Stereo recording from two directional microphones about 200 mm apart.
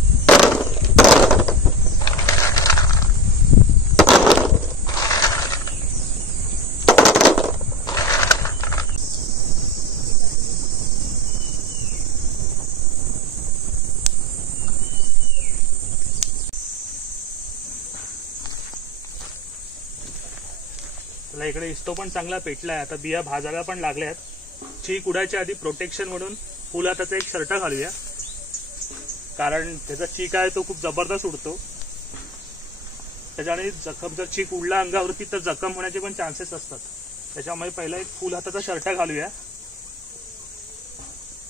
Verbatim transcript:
इकडे इस्तो पण चांगला पेटलाय. आता बिया भाजायला पण लागल्यात. चीक उडायच्या आधी प्रोटेक्शन म्हणून फुला त्याचा एक शर्ट घालूया, कारण त्याचा चीक आहे तो खूप जबरदस्त उडतो. त्याच्याने जखम जर चीक उडला अंगावरती तर जखम होण्याचे पण चान्सेस असतात. त्याच्यामुळे पहिला एक फुल हाताचा शर्ट घालूया.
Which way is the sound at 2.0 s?
15° left (ahead or behind).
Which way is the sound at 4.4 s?
15° left (ahead or behind).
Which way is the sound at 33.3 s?
5° right (ahead or behind).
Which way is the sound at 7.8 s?
15° left (ahead or behind).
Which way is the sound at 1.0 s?
Centre (ahead or behind).